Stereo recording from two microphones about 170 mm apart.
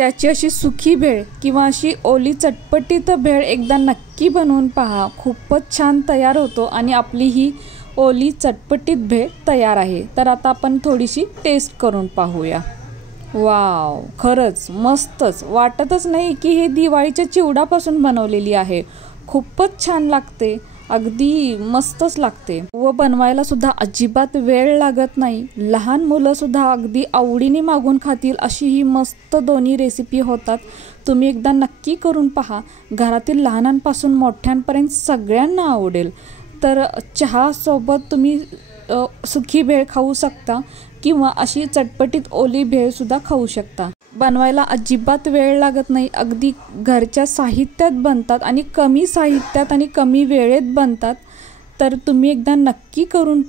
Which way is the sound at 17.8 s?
40° right (ahead or behind).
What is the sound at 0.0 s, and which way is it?
A woman's voice, 50° right (ahead or behind).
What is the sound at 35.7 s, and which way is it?
A woman's voice, 40° right (ahead or behind).